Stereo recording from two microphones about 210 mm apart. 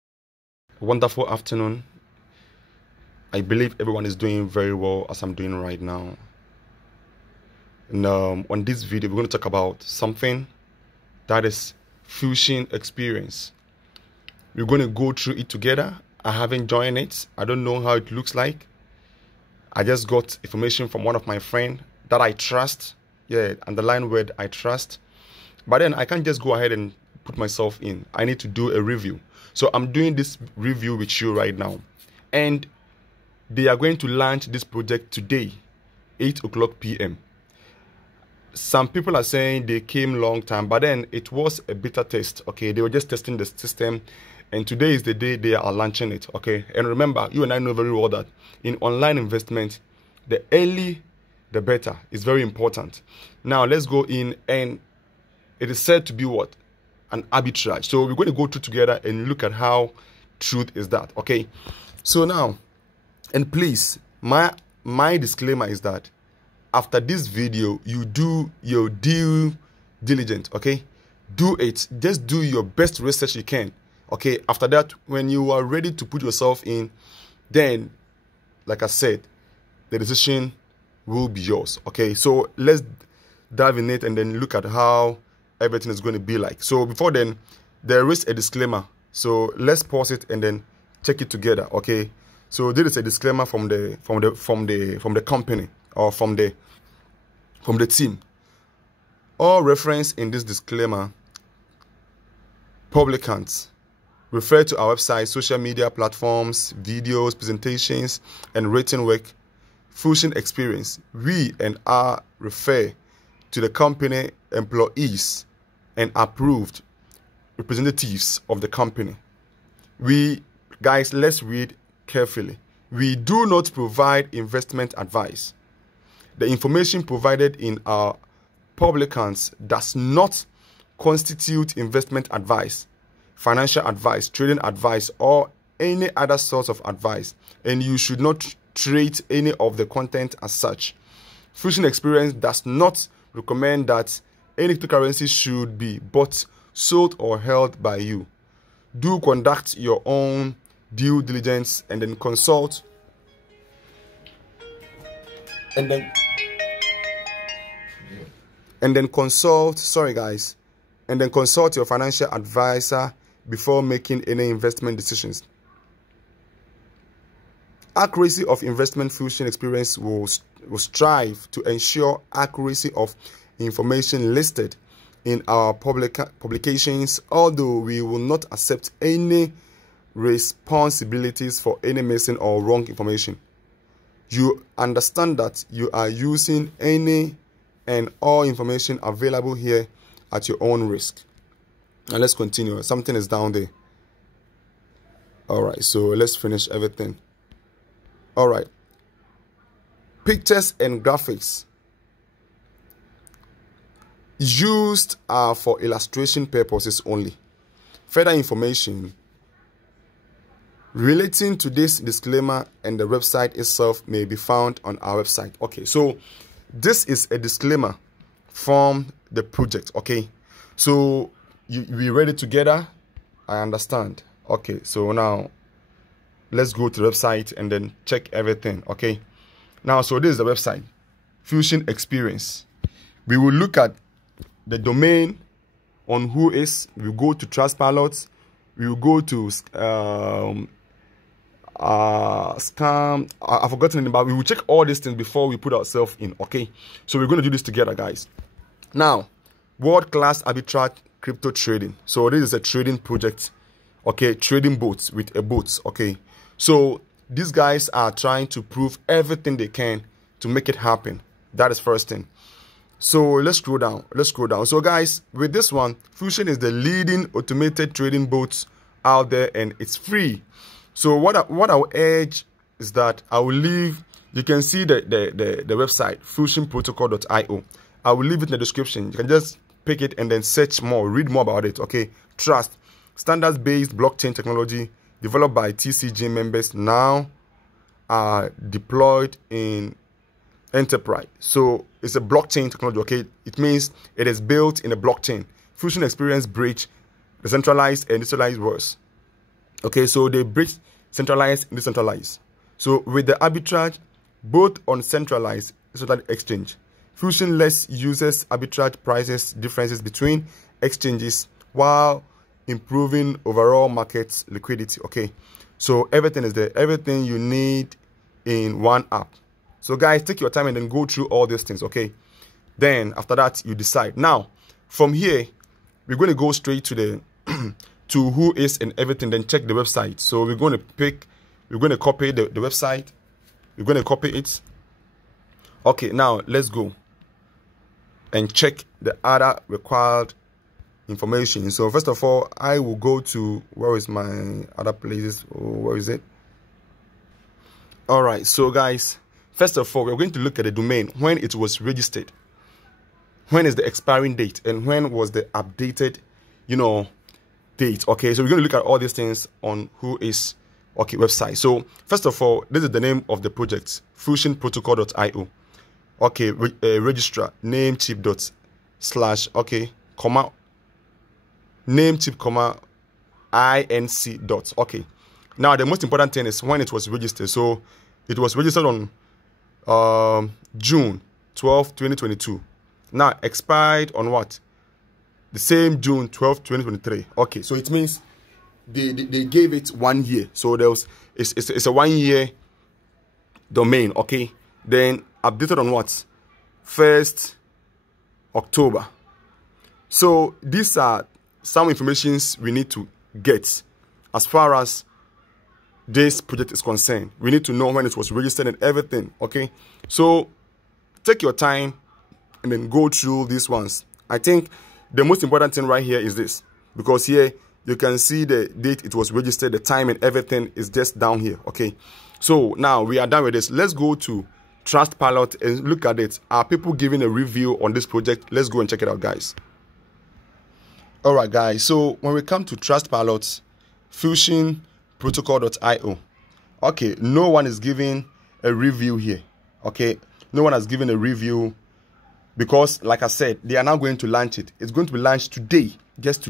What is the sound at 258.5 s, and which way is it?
Speech, 5° left (ahead or behind).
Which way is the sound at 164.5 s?
10° left (ahead or behind).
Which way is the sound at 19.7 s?
5° left (ahead or behind).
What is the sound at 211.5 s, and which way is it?
Speech, 15° left (ahead or behind).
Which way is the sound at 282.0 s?
5° left (ahead or behind).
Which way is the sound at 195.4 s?
20° left (ahead or behind).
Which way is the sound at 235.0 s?
20° left (ahead or behind).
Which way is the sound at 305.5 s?
10° left (ahead or behind).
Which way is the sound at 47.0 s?
5° left (ahead or behind).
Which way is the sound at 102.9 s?
Centre (ahead or behind).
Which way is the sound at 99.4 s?
Centre (ahead or behind).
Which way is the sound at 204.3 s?
15° left (ahead or behind).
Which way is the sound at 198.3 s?
20° left (ahead or behind).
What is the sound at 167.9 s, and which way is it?
Speech, 15° left (ahead or behind).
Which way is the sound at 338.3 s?
5° right (ahead or behind).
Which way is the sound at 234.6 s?
25° left (ahead or behind).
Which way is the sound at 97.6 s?
5° left (ahead or behind).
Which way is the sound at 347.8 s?
15° left (ahead or behind).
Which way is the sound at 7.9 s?
Centre (ahead or behind).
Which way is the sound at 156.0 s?
45° left (ahead or behind).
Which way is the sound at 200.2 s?
15° left (ahead or behind).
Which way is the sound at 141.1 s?
Centre (ahead or behind).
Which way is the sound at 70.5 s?
5° left (ahead or behind).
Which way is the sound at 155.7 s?
30° left (ahead or behind).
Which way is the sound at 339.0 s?
10° left (ahead or behind).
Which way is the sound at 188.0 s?
15° left (ahead or behind).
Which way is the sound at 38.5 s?
5° left (ahead or behind).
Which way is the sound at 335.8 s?
5° left (ahead or behind).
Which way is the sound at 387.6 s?
25° left (ahead or behind).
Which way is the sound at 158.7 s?
15° left (ahead or behind).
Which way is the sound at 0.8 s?
Centre (ahead or behind).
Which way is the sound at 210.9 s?
15° left (ahead or behind).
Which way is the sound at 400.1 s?
10° left (ahead or behind).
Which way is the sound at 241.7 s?
15° left (ahead or behind).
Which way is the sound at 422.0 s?
Centre (ahead or behind).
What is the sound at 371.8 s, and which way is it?
Speech, centre (ahead or behind).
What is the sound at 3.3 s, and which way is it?
Speech, centre (ahead or behind).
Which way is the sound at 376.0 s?
Centre (ahead or behind).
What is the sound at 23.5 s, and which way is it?
Speech, 5° left (ahead or behind).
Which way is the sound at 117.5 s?
5° left (ahead or behind).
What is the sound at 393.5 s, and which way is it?
A man's voice, centre (ahead or behind).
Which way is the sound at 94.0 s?
10° left (ahead or behind).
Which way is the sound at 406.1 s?
5° left (ahead or behind).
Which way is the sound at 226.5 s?
15° left (ahead or behind).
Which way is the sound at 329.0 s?
5° right (ahead or behind).